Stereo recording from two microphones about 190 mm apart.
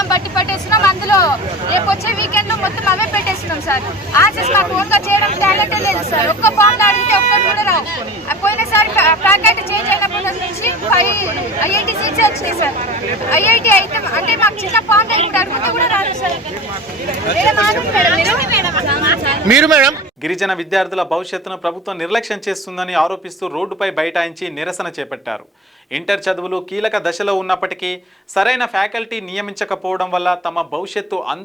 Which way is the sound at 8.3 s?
10° left (ahead or behind).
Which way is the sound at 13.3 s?
10° left (ahead or behind).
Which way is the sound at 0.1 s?
20° left (ahead or behind).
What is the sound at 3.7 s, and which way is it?
Speech, 15° left (ahead or behind).